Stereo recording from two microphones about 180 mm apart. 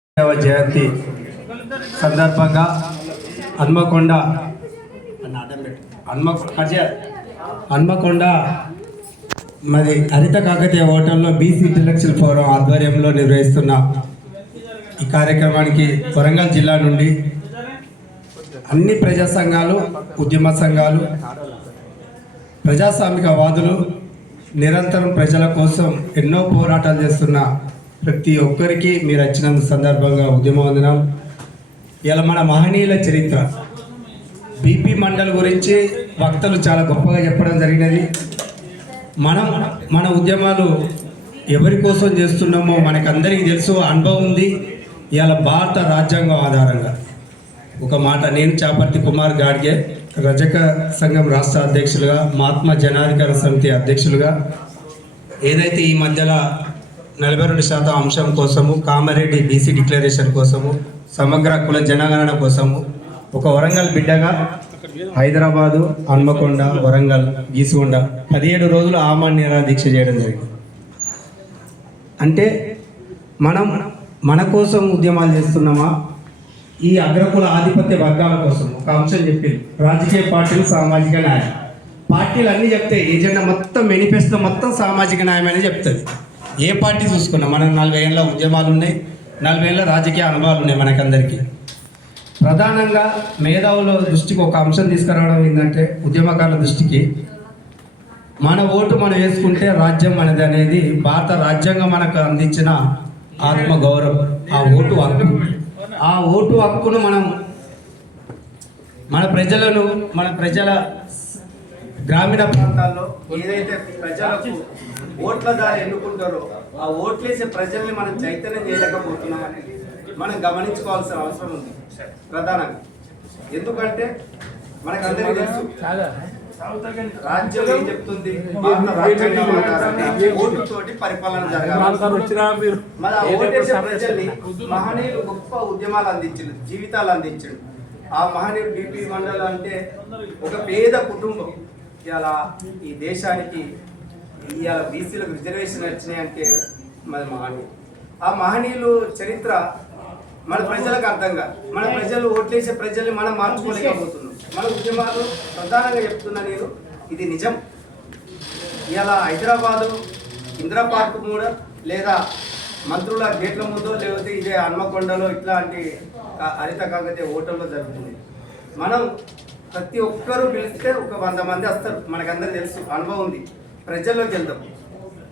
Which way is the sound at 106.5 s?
70° left (ahead or behind).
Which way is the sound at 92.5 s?
70° left (ahead or behind).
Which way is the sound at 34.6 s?
80° left.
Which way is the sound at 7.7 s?
70° left (ahead or behind).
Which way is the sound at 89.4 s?
80° left.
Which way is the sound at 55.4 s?
70° left (ahead or behind).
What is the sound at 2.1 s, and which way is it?
A man's voice, centre (ahead or behind).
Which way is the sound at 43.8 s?
75° left (ahead or behind).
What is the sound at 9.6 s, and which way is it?
A man's voice, 80° left.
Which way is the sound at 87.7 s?
65° left (ahead or behind).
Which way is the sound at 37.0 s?
40° left (ahead or behind).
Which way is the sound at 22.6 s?
80° left.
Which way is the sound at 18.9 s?
80° left.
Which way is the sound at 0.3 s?
5° left (ahead or behind).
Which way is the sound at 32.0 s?
80° left.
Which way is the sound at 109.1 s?
70° left (ahead or behind).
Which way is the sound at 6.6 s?
55° left (ahead or behind).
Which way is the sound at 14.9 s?
80° left.